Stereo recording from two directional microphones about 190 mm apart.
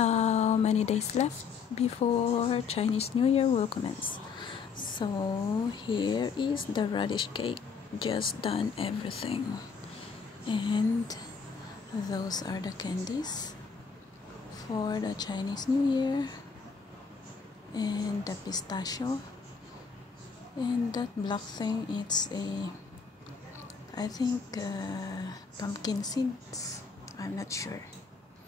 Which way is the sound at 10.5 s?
25° left (ahead or behind).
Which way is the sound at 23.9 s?
20° left (ahead or behind).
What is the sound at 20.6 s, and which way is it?
Speech, 25° left (ahead or behind).